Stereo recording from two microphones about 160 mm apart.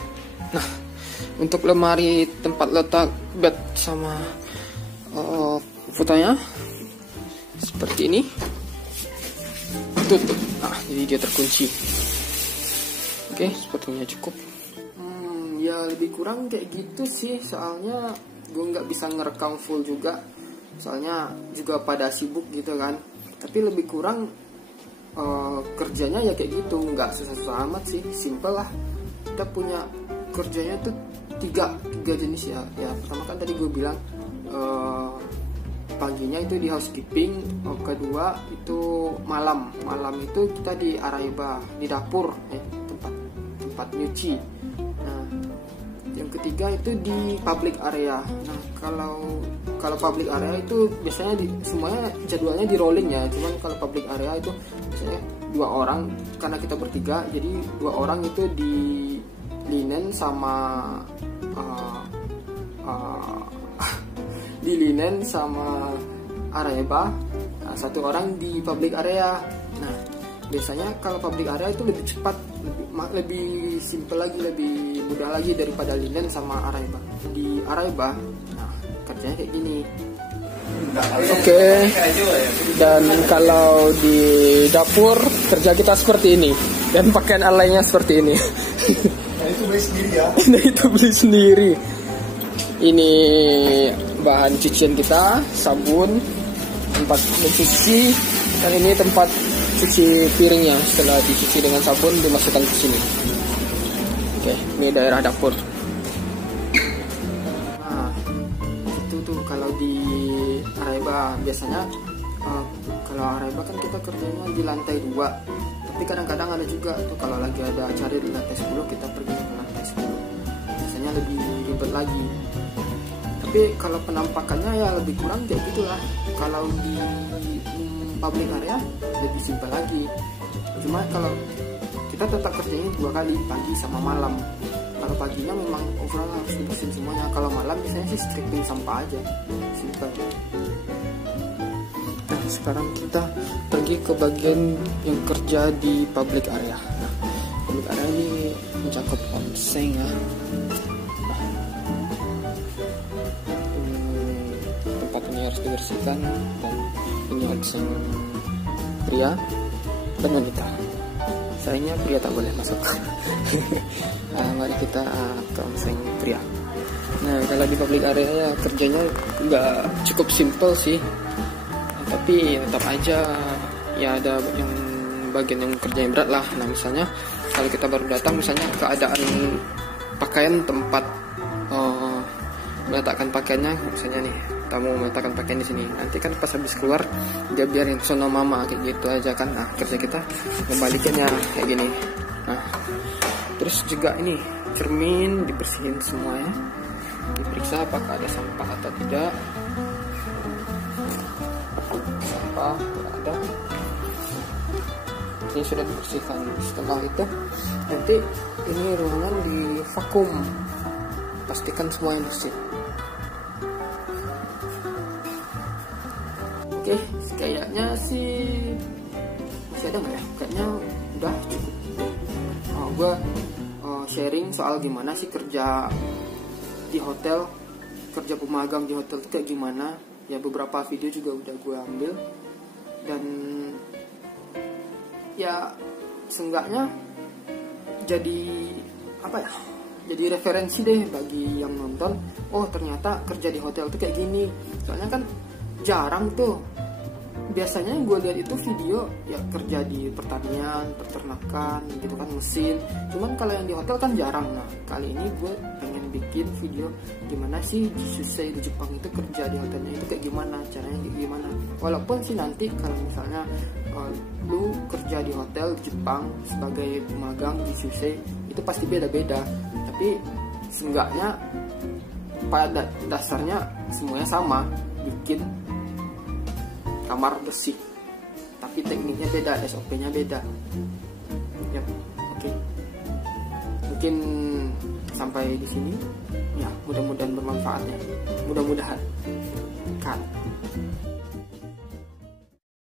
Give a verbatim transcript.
Nah, untuk lemari tempat letak bed sama uh, fotonya seperti ini. Tutup. Nah, jadi dia terkunci. Oke, sepertinya cukup. Hmm, ya lebih kurang kayak gitu sih. Soalnya gue nggak bisa ngerekam full juga. Soalnya juga pada sibuk gitu kan. Tapi lebih kurang uh, kerjanya ya kayak gitu. Nggak susah-susah amat sih. Simple lah. Kita punya kerjanya tuh tiga tiga jenis ya. Ya pertama kan tadi gue bilang uh, paginya itu di housekeeping, oh, kedua itu malam malam itu kita di araiba di dapur eh, tempat tempat nyuci. Nah yang ketiga itu di public area. Nah kalau kalau public area itu biasanya di, semuanya jadwalnya di rolling ya. Cuman kalau public area itu biasanya dua orang karena kita bertiga, jadi dua orang itu di linen sama uh, uh, di linen sama areba, nah, satu orang di public area. Nah biasanya kalau public area itu lebih cepat, lebih, lebih simple lagi, lebih mudah lagi daripada linen sama areba. Di areba, nah kerjanya kayak gini. Oke, okay. Dan kalau di dapur kerja kita seperti ini dan pakaian alaynya seperti ini. Nah itu beli sendiri ya? Nah itu beli sendiri. Ini bahan cucian kita, sabun, tempat mencuci, dan ini tempat cuci piringnya. Setelah dicuci dengan sabun dimasukkan ke sini. Oke, ini daerah dapur. Nah, itu tuh kalau di areba biasanya uh, kalau areba kan kita kerjanya di lantai dua. Tapi kadang-kadang ada juga tuh kalau lagi ada acara di lantai sepuluh kita pergi ke lantai sepuluh. Biasanya lebih ribet lagi. Tapi kalau penampakannya ya lebih kurang kayak gitulah. Kalau di hmm, public area lebih simpel lagi. Cuma kalau kita tetap kerjanya dua kali, pagi sama malam. Kalau paginya memang overall harus dibersihin semuanya. Kalau malam biasanya sih stripping sampah aja, simpel. Nah sekarang kita pergi ke bagian yang kerja di public area. Nah, public area ini mencakup onsen ya. Harus dibersihkan, dan ini onsen pria dan wanita. Sayangnya pria tak boleh masuk. Nah, mari kita ke onsen pria. Nah kalau di public area ya kerjanya nggak cukup simple sih, nah, tapi tetap aja ya ada yang bagian yang kerja yang berat lah. Nah misalnya kalau kita baru datang, misalnya keadaan pakaian tempat uh, meletakkan pakaiannya, misalnya nih tamu meletakkan pakaian di sini, nanti kan pas habis keluar dia biarin sono mama kayak gitu aja kan. Nah kerja kita membalikannya kayak gini. Nah terus juga ini cermin dibersihin semuanya, diperiksa apakah ada sampah atau tidak. Sampah tidak ada, ini sudah dibersihkan. Setelah itu nanti ini ruangan di vakum, pastikan semuanya bersih. Oke, kayaknya sih masih ada nggak ya? Kayaknya udah cukup. Oh, gue uh, sharing soal gimana sih kerja di hotel, kerja pemagang di hotel itu kayak gimana. Ya beberapa video juga udah gue ambil, dan ya seenggaknya jadi apa ya? Jadi referensi deh bagi yang nonton. Oh ternyata kerja di hotel itu kayak gini. Soalnya kan jarang tuh. Biasanya yang gue lihat itu video ya kerja di pertanian, peternakan gitu kan, mesin. Cuman kalau yang di hotel kan jarang. Nah kali ini gue pengen bikin video gimana sih Jisusei di Jepang itu kerja di hotelnya itu kayak gimana, caranya kayak gimana. Walaupun sih nanti kalau misalnya uh, lu kerja di hotel di Jepang sebagai pemagang Jisusei itu pasti beda-beda. Tapi seenggaknya pada dasarnya semuanya sama, bikin kamar bersih, tapi tekniknya beda, S O P-nya beda. Ya, oke. Okay. Mungkin sampai di sini. Ya, mudah-mudahan bermanfaatnya. Mudah-mudahan. Kan.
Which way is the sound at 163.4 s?
40° right (ahead or behind).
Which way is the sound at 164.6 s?
25° right (ahead or behind).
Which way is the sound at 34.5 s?
15° right (ahead or behind).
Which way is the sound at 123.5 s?
15° right (ahead or behind).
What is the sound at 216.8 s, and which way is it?
Music, 15° right (ahead or behind).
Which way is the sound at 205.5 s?
35° right (ahead or behind).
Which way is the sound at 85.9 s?
30° right (ahead or behind).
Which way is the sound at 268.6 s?
15° right (ahead or behind).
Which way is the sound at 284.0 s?
15° right (ahead or behind).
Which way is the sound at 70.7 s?
15° right (ahead or behind).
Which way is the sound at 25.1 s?
15° right (ahead or behind).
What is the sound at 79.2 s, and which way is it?
Speech, 15° right (ahead or behind).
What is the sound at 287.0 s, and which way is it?
Speech, 15° right (ahead or behind).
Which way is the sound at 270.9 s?
15° right (ahead or behind).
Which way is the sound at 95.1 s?
25° right (ahead or behind).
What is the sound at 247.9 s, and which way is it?
Music, 15° right (ahead or behind).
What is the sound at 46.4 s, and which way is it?
Speech, 15° right (ahead or behind).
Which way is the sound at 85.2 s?
25° right (ahead or behind).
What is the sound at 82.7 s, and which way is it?
Speech, 25° right (ahead or behind).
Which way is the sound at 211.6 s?
20° right (ahead or behind).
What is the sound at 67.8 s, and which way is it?
Speech, 15° right (ahead or behind).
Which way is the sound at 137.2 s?
15° right (ahead or behind).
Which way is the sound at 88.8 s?
30° right (ahead or behind).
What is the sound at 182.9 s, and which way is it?
A man's voice, 25° right (ahead or behind).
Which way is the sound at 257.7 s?
15° right (ahead or behind).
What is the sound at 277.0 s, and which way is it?
Speech, 15° right (ahead or behind).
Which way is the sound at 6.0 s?
10° right (ahead or behind).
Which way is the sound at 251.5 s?
15° right (ahead or behind).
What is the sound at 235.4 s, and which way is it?
Speech, 15° right (ahead or behind).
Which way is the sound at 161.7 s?
15° right (ahead or behind).